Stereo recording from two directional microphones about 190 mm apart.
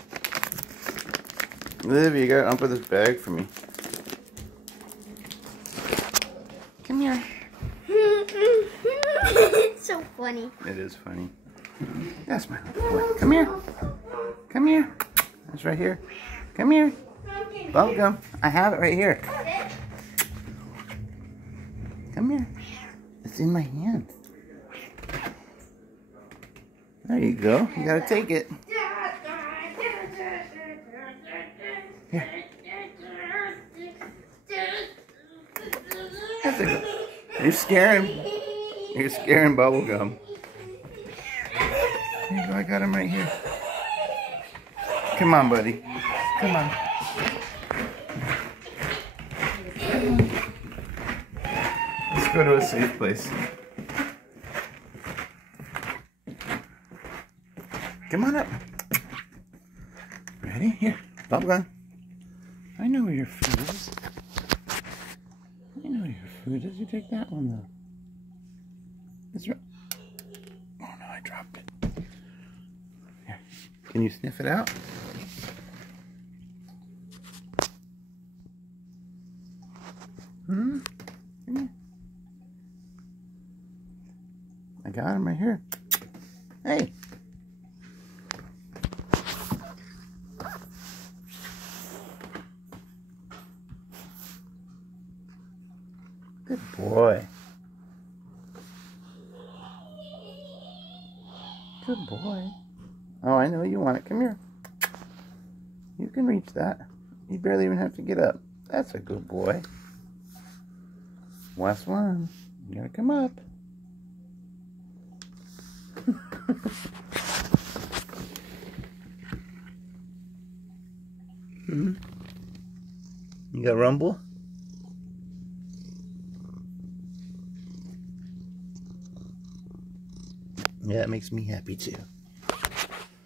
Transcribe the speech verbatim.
Liv, you gotta open this bag for me. Come here. It's so funny. It is funny. That's my little boy. Come here. Come here. It's right here. Come here. Bubblegum. I have it right here. Come here. It's in my hand. There you go. You gotta take it. Here. That's a, you're scaring. You're scaring Bubblegum. Here you go. I got him right here. Come on, buddy. Come on. Let's go to a safe place. Come on up. Ready? Here. Bubblegum. I know where your food is. I know where your food is. You take that one, though. It's right. Oh, no, I dropped it. Here. Can you sniff it out? Hmm? Come here. I got him right here. Hey! Good boy. Good boy. Oh, I know you want it. Come here. You can reach that. You barely even have to get up. That's a good boy. Last one. You gotta come up. hmm? You got Rumble? Yeah, it makes me happy too.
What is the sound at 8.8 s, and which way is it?
Chuckle, 90° left.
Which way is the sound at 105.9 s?
20° left (ahead or behind).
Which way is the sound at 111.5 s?
20° left (ahead or behind).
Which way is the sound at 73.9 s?
15° left (ahead or behind).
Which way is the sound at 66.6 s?
10° left (ahead or behind).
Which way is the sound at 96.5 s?
40° left (ahead or behind).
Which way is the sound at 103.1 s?
15° left (ahead or behind).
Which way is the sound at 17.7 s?
10° left (ahead or behind).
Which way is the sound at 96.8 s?
20° left (ahead or behind).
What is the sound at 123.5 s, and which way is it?
Speech, 10° left (ahead or behind).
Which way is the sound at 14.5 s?
5° left (ahead or behind).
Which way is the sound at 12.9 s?
Centre (ahead or behind).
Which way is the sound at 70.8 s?
15° left (ahead or behind).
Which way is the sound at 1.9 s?
5° left (ahead or behind).